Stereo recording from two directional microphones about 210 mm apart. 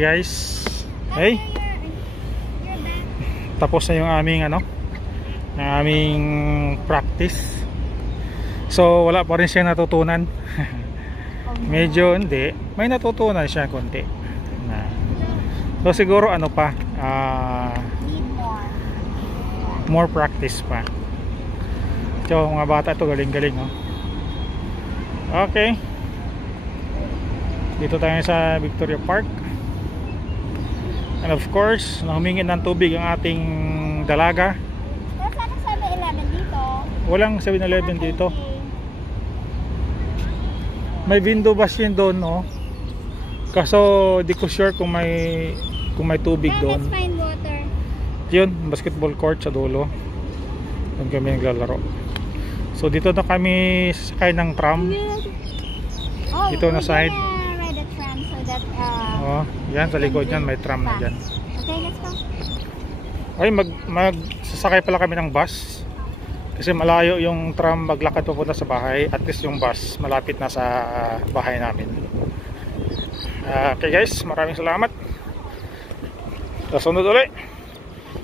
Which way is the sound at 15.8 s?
5° right (ahead or behind).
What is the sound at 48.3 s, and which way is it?
Speech, centre (ahead or behind).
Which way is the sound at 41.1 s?
15° right (ahead or behind).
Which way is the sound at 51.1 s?
5° right (ahead or behind).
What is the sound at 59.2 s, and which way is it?
Speech, centre (ahead or behind).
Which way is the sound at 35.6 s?
20° left (ahead or behind).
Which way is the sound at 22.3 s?
5° right (ahead or behind).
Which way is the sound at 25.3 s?
Centre (ahead or behind).